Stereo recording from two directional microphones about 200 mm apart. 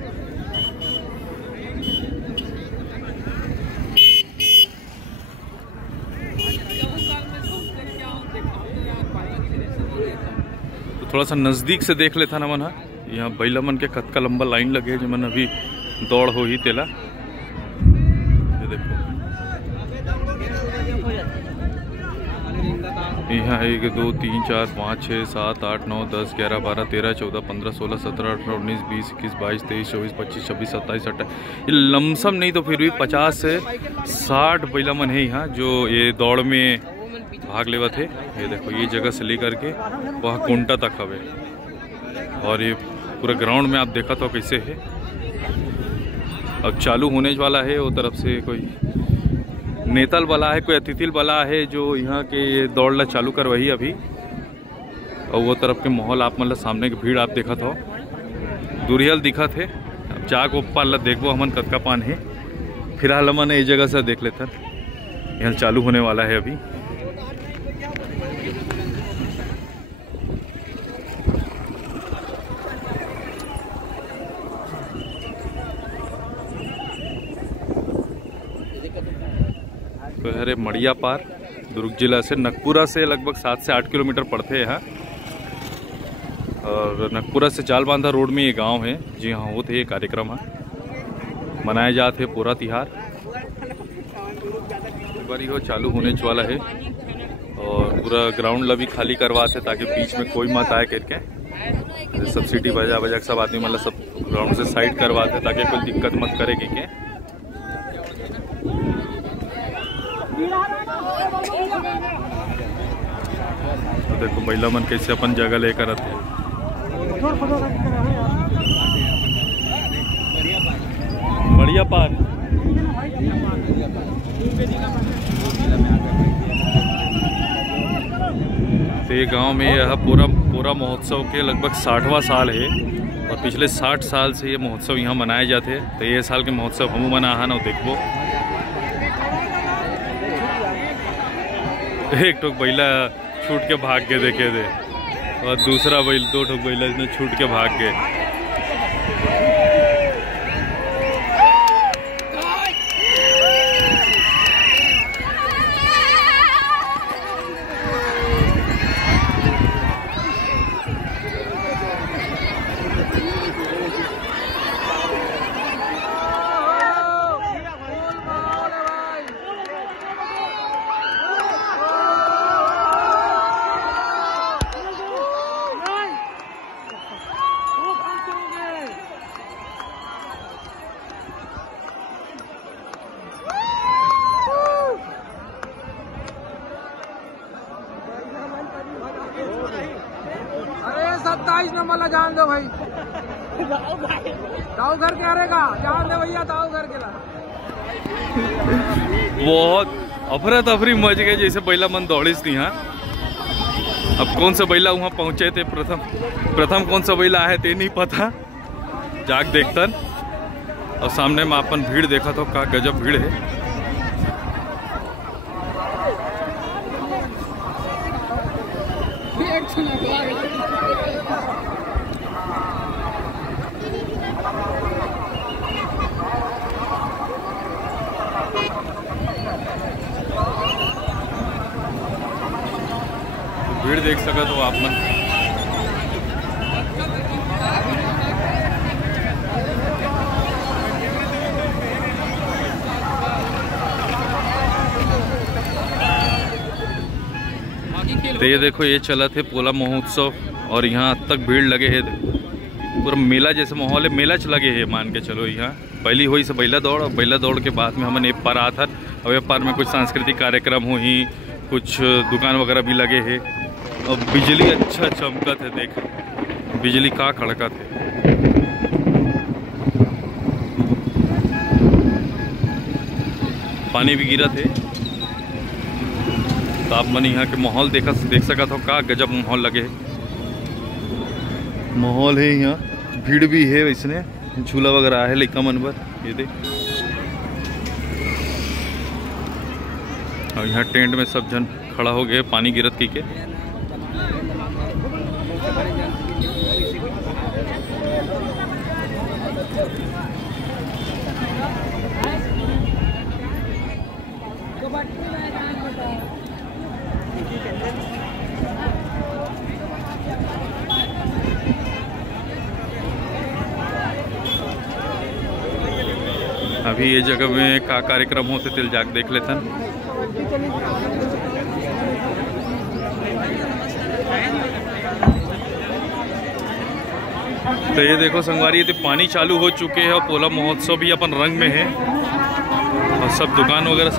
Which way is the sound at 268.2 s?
55° right (ahead or behind).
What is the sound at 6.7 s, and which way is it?
Vehicle, 25° left (ahead or behind).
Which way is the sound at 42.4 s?
Centre (ahead or behind).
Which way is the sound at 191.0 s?
5° left (ahead or behind).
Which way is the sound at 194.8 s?
10° left (ahead or behind).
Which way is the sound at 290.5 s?
10° right (ahead or behind).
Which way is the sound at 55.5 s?
5° right (ahead or behind).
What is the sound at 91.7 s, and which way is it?
Speech, 5° right (ahead or behind).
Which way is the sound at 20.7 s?
55° right (ahead or behind).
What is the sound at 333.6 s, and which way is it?
Speech, 5° right (ahead or behind).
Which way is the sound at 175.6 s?
5° right (ahead or behind).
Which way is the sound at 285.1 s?
5° right (ahead or behind).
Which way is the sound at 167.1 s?
Centre (ahead or behind).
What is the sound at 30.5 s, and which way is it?
Speech, centre (ahead or behind).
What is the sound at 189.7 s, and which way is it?
Chatter, centre (ahead or behind).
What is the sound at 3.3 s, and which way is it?
Vehicle, 55° right (ahead or behind).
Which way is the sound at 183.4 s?
5° left (ahead or behind).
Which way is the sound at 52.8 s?
10° right (ahead or behind).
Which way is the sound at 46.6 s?
Centre (ahead or behind).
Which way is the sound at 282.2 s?
20° right (ahead or behind).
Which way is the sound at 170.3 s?
50° right (ahead or behind).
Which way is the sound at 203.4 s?
40° right (ahead or behind).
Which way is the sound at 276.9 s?
Centre (ahead or behind).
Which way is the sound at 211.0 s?
Centre (ahead or behind).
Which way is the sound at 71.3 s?
50° right (ahead or behind).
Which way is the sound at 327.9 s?
15° right (ahead or behind).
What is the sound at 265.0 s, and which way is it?
Speech, 5° right (ahead or behind).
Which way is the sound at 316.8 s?
15° right (ahead or behind).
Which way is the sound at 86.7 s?
10° right (ahead or behind).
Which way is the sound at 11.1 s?
Centre (ahead or behind).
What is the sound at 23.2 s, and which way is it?
Speech, 5° right (ahead or behind).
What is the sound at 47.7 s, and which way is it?
Speech, centre (ahead or behind).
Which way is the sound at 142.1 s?
Centre (ahead or behind).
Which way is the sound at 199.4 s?
Centre (ahead or behind).